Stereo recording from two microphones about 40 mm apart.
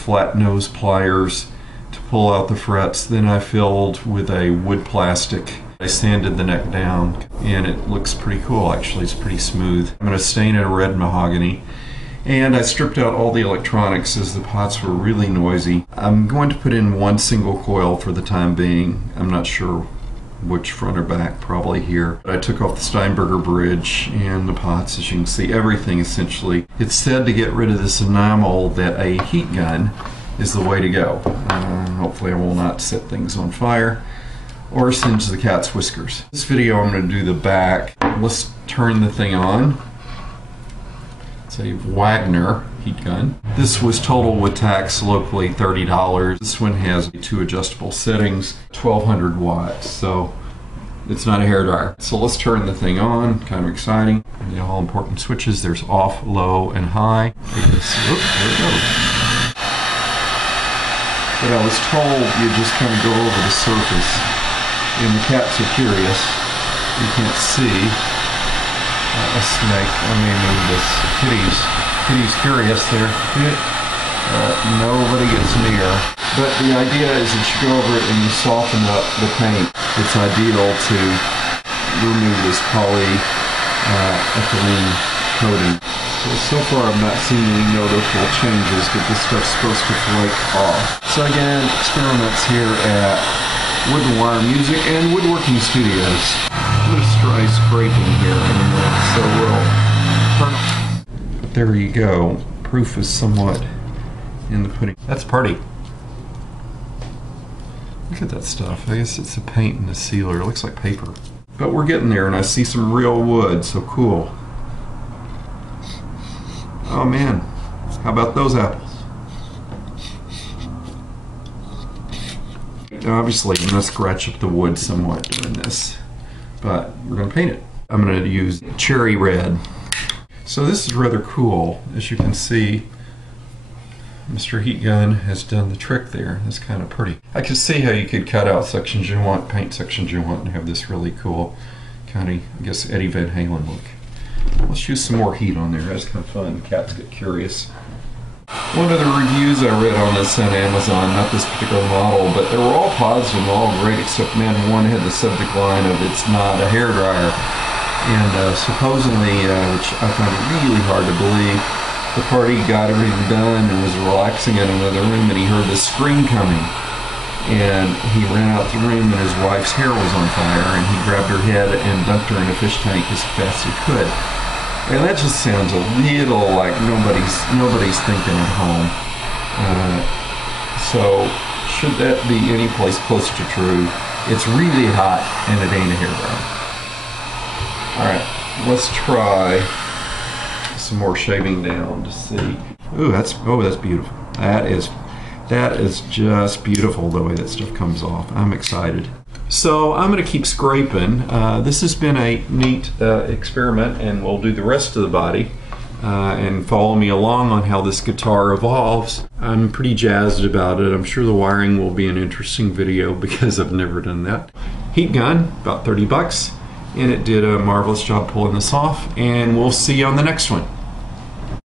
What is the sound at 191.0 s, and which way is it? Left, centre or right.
Speech, centre.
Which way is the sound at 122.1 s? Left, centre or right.
Centre.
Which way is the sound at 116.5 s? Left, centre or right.
Centre.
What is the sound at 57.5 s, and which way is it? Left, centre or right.
Vehicle, centre.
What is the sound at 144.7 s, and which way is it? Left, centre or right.
Speech, centre.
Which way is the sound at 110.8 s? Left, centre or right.
Centre.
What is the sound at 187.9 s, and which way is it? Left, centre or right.
Speech, centre.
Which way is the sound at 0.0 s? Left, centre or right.
Centre.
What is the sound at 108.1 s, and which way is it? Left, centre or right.
Speech, centre.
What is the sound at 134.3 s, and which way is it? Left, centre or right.
Speech, centre.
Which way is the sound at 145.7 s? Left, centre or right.
Right.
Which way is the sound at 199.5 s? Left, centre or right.
Centre.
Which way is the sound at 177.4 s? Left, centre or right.
Centre.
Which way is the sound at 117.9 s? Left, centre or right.
Centre.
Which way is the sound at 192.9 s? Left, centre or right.
Centre.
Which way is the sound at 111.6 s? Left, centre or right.
Centre.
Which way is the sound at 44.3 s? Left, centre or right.
Centre.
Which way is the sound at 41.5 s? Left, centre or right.
Centre.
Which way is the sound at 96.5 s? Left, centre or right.
Centre.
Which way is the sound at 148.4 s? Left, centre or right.
Centre.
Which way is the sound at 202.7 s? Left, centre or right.
Centre.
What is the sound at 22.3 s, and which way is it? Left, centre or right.
Speech, centre.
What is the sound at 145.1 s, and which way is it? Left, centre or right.
Speech, centre.